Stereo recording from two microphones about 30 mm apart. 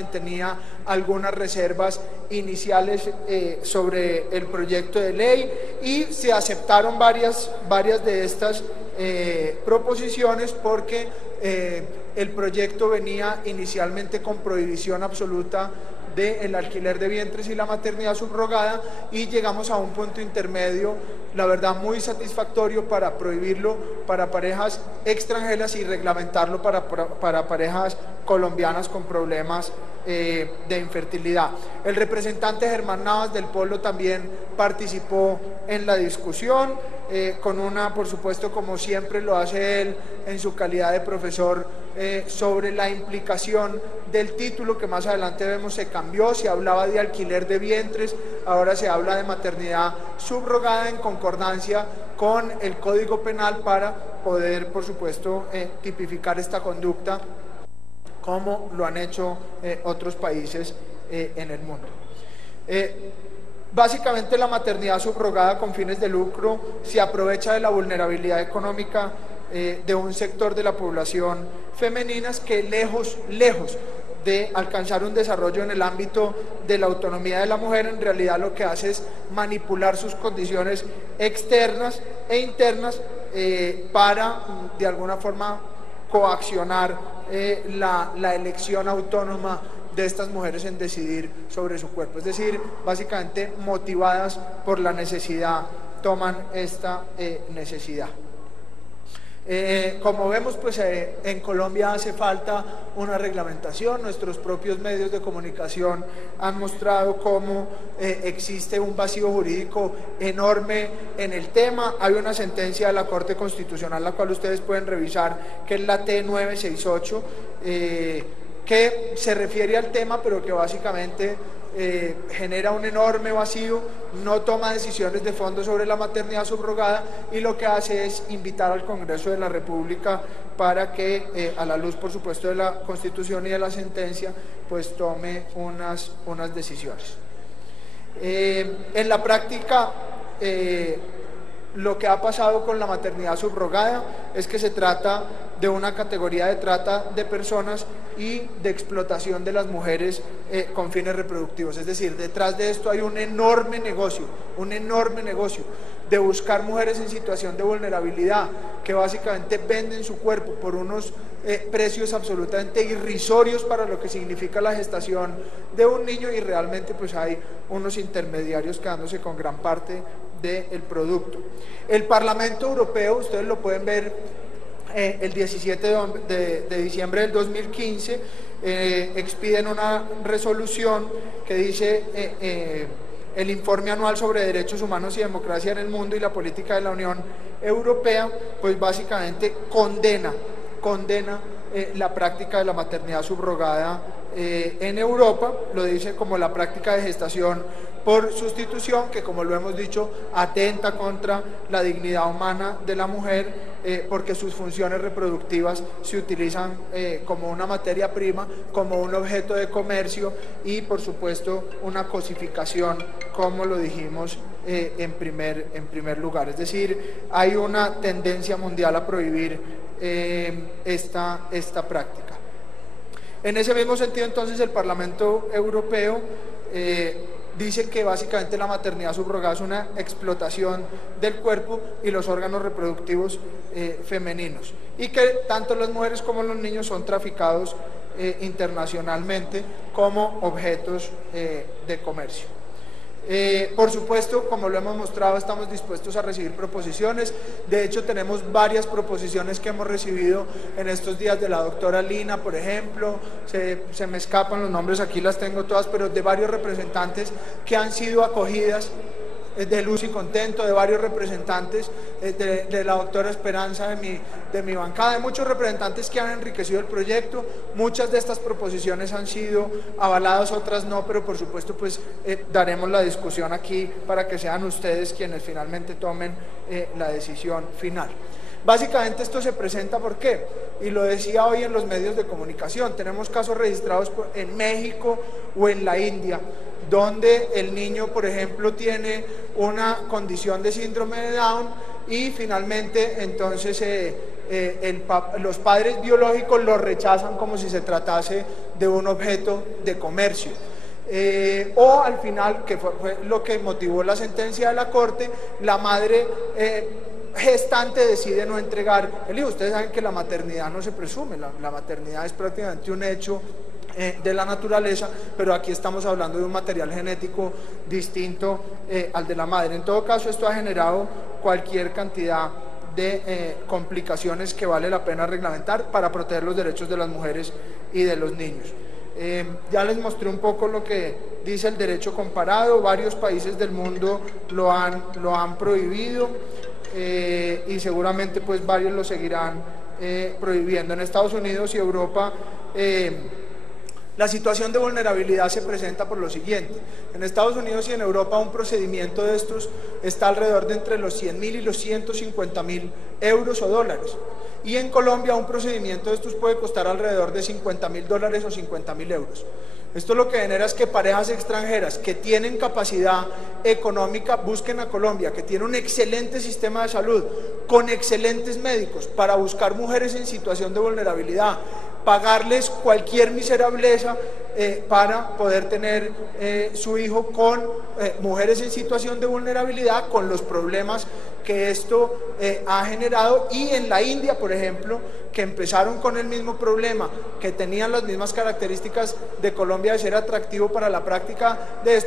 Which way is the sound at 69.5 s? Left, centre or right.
Left.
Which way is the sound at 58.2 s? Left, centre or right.
Left.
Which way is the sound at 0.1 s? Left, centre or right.
Left.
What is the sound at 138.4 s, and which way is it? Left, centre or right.
A man's voice, left.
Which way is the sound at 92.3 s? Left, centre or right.
Left.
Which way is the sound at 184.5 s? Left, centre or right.
Left.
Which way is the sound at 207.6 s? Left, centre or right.
Left.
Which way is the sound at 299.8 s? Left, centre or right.
Left.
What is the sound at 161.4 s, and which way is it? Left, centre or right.
A man's voice, left.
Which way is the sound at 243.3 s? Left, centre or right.
Left.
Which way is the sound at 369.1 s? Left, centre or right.
Left.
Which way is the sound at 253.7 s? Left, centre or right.
Left.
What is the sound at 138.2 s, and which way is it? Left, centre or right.
A man's voice, left.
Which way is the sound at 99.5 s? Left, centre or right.
Left.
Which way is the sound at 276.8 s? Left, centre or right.
Left.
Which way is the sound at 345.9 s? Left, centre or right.
Left.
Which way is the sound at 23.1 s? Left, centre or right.
Left.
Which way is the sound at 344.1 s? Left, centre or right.
Left.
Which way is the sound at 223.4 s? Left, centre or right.
Left.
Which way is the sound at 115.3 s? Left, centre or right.
Left.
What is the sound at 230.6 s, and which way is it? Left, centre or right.
A man's voice, left.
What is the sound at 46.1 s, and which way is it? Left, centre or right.
A man's voice, left.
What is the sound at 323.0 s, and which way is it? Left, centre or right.
A man's voice, left.